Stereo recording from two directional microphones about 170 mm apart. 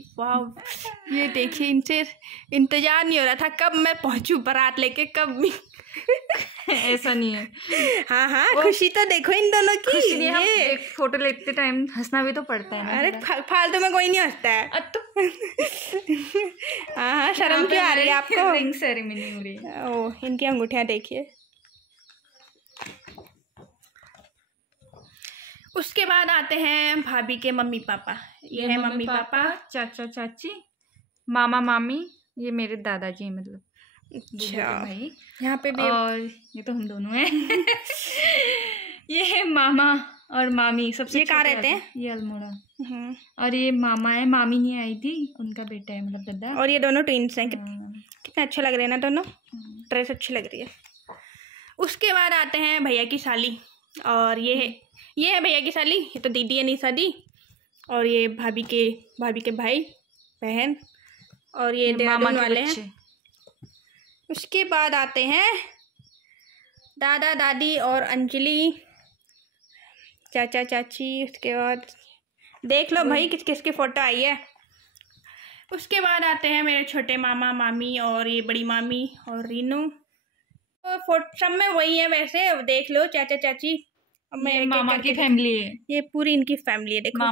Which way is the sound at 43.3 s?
50° left (ahead or behind).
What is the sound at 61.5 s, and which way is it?
A woman's voice, 30° right (ahead or behind).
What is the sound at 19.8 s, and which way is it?
Speech, 20° right (ahead or behind).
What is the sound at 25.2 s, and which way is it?
Speech, 15° right (ahead or behind).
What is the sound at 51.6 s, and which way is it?
A woman's voice, 25° right (ahead or behind).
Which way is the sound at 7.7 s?
20° right (ahead or behind).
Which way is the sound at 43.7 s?
45° left (ahead or behind).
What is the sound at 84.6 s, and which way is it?
A woman's voice, 50° left (ahead or behind).